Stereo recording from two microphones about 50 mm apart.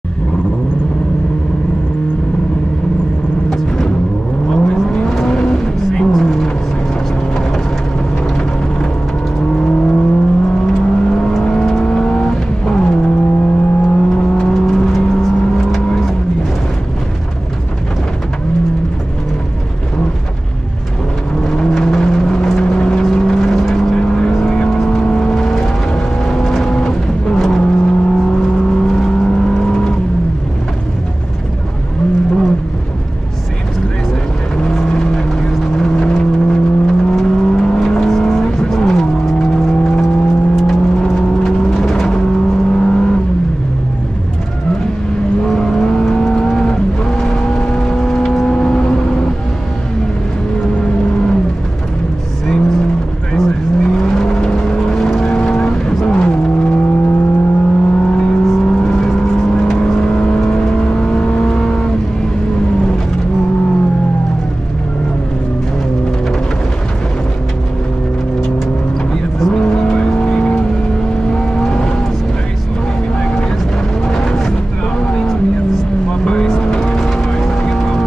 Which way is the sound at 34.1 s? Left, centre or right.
Centre.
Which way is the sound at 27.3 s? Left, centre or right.
Centre.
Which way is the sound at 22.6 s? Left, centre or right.
Centre.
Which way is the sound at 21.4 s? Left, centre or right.
Centre.